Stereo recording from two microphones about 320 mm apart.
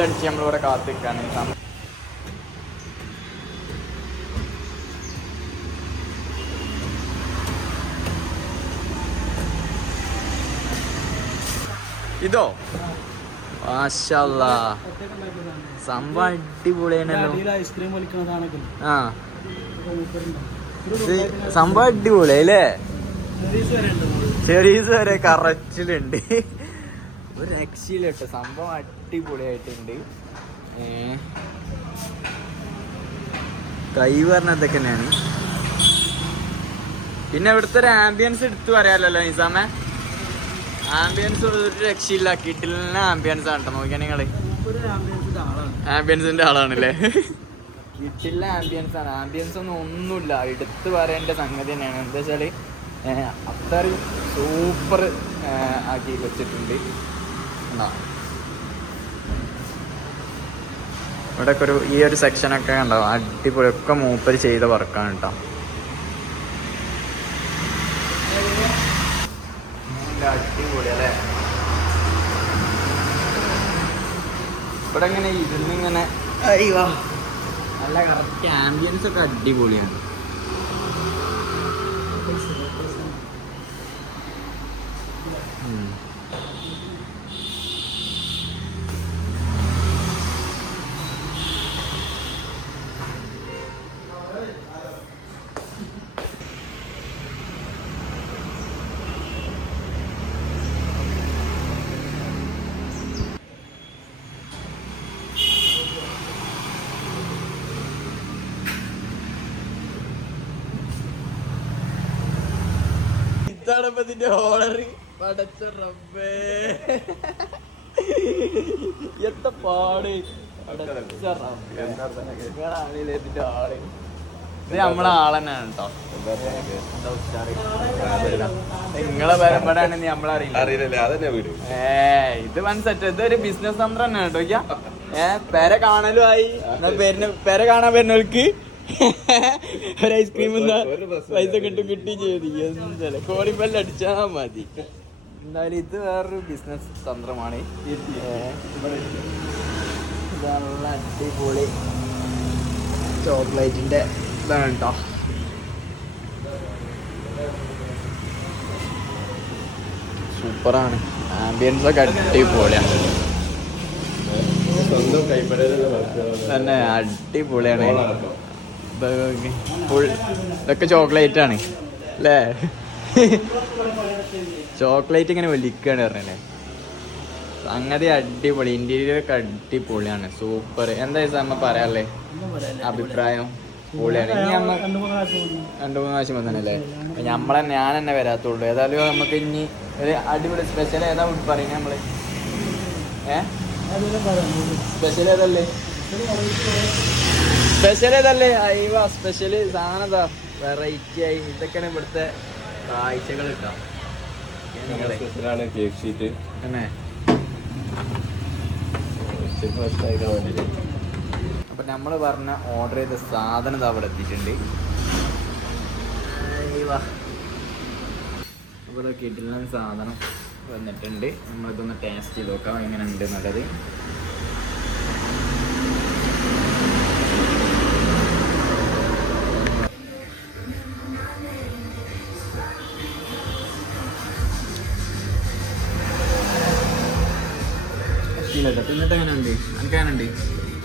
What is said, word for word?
നമ്മൾ ഇവിടെ കാത്തിക്കാണ്. ഇതോ മാഷാല്ലാ സംഭവം അടിപൊളിയാണല്ലോ. ആ സംഭവം അടിപൊളി അല്ലേ? ചെറീസ് വരെ കറച്ചിലുണ്ട്. ഒരു രക്ഷയില്ല കേട്ടോ, സംഭവം അടിപൊളിയായിട്ടുണ്ട്. കൈ പറഞ്ഞതൊക്കെ തന്നെയാണ്. പിന്നെ ഇവിടുത്തെ ഒരു ആംബിയൻസ് എടുത്തു പറയാലല്ലോ നിസാമേ. ആംബിയൻസ് ഒരു രക്ഷയില്ല, കിട്ടില്ല ആംബിയൻസ് ആണ് കേട്ടോ. നോക്കിയാ നിങ്ങള് ആംബിയൻസിന്റെ ആളാണല്ലേ. കിട്ടില്ല ആംബിയൻസ് ആണ്. ആംബിയൻസ് ഒന്നും ഒന്നുമില്ല, എടുത്ത് പറയേണ്ട സംഗതി തന്നെയാണ്. എന്താ വെച്ചാല് അത്രയും സൂപ്പർ ആക്കി വെച്ചിട്ടുണ്ട്. ഇവിടെ ഒക്കെ ഒരു ഈ ഒരു സെക്ഷനൊക്കെ ഉണ്ടാവും അടിപൊളി, ഒക്കെ മൂപ്പര് ചെയ്ത വർക്കാണ് കേട്ടോ. അടിപൊളി അല്ലേ? ഇവിടെ ഇങ്ങനെ ഇരുന്നിങ്ങനെ അയ്യോ നല്ല കറക്റ്റ് ആംബിയൻസ് ഒക്കെ അടിപൊളിയാണ്. ിന്റെ ഓർഡർ പടച്ച റബ്ബേ, എത്ര പാട് പടച്ച റബ്ബേ. ഇതിന്റെ ആള് ഇത് നമ്മളെ ആളെന്നാണ് കേട്ടോ. നിങ്ങളെ പരമ്പരാണെന്ന് നമ്മളറിയില്ല. ഏ ഇത് മനസ്സിലായിട്ട് ഇതൊരു ബിസിനസ് തന്ത്രം തന്നെയാണ് കേട്ടോ. ഏ പെര കാണലും ആയി, പെര കാണാൻ വരുന്നവർക്ക് ഒരു ഐസ്ക്രീം പൈസ കിട്ടും കിട്ടി ചെയ്ത് എന്തായാലും കോടിപ്പല്ല അടിച്ചാ മതി. എന്തായാലും ഇത് വേറൊരു ബിസിനസ് തന്ത്രമാണ്. നല്ല അടിപൊളി ചോക്ലേറ്റിന്റെ ഇതാണ് കേട്ടോ. സൂപ്പറാണ്, ആംബിയൻസ് ഒക്കെ അടിപൊളിയാണ് തന്നെ, അടിപൊളിയാണ്. ഫുൾ ഇതൊക്കെ ചോക്ലേറ്റ് ആണ് അല്ലേ? ചോക്ലേറ്റ് ഇങ്ങനെ വലിക്കാണ് പറഞ്ഞേ. സംഗതി അടിപൊളി, ഇന്റീരിയർ ഒക്കെ അടിപൊളിയാണ്, സൂപ്പർ. എന്താ അമ്മ പറയാല്ലേ അഭിപ്രായം? പൊളിയാണ്. ഇനി നമ്മ രണ്ടു മൂന്ന് പ്രാവശ്യം വന്നല്ലേ, നമ്മളെ ഞാൻ തന്നെ വരാത്തുള്ളൂ. ഏതായാലും നമുക്ക് ഇനി ഒരു അടിപൊളി സ്പെഷ്യൽ ഏതാ പറയുന്നത് നമ്മള്? ഏ സ്പെഷ്യൽ ഏതല്ലേ? സ്പെഷ്യൽ ഏതല്ലേ? അയ്യോ സ്പെഷ്യല് സാധനതാ, വെറൈറ്റി ആയി. ഇതൊക്കെയാണ് ഇവിടുത്തെ കാഴ്ചകൾ കിട്ടാം. അപ്പൊ നമ്മള് പറഞ്ഞ ഓർഡർ ചെയ്ത സാധനം അവിടെ എത്തിയിട്ടുണ്ട്. അപ്പൊ ഇതൊക്കെ ഇട്ടില്ല സാധനം വന്നിട്ടുണ്ട്. നമ്മളിതൊന്ന് ടേസ്റ്റ് ചെയ്ത് നോക്കാം എങ്ങനെ ഉണ്ട് നല്ലത്. തിന്നിട്ട് എങ്ങനെ ഉണ്ട്? എനിക്ക് എങ്ങനെ ഉണ്ട്?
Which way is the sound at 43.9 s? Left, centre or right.
Centre.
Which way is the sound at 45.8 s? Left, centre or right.
Centre.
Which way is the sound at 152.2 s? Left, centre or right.
Centre.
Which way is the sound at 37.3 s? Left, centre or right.
Centre.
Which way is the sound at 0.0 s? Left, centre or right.
Centre.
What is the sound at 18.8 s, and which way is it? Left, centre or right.
Speech, centre.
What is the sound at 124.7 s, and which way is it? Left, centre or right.
A man's voice, centre.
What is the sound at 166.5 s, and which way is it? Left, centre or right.
Speech, centre.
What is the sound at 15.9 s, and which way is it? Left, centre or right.
Speech, centre.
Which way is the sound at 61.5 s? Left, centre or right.
Centre.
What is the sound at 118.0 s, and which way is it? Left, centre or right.
A man's voice, centre.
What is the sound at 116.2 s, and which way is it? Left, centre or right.
A man's voice, centre.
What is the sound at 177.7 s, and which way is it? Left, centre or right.
A man's voice, centre.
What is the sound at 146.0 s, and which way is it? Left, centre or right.
A man's voice, centre.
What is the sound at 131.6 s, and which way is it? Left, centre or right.
A man's voice, centre.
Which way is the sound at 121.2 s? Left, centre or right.
Right.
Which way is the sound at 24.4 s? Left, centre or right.
Centre.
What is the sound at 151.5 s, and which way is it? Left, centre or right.
A man's voice, centre.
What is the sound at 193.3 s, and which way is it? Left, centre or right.
A man's voice, centre.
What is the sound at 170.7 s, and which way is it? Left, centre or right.
Speech, centre.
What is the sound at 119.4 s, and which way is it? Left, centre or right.
Speech, centre.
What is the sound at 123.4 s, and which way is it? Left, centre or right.
A man's voice, centre.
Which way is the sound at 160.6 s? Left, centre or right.
Centre.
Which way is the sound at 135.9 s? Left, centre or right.
Centre.